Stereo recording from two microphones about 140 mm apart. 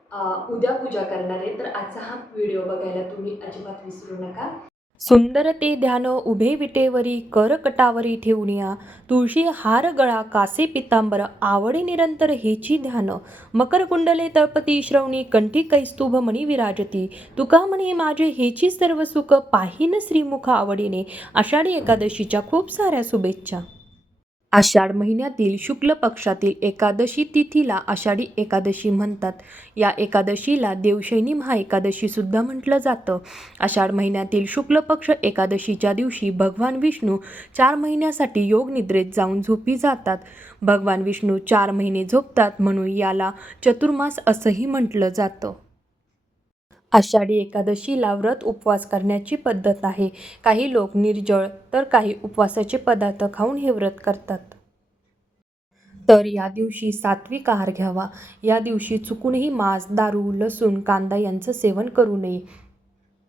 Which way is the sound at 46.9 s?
Centre (ahead or behind).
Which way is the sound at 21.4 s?
10° right (ahead or behind).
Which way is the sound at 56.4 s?
15° right (ahead or behind).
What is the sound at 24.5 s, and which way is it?
Speech, centre (ahead or behind).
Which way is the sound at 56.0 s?
Centre (ahead or behind).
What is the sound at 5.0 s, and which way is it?
A woman's voice, centre (ahead or behind).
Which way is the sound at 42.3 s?
15° right (ahead or behind).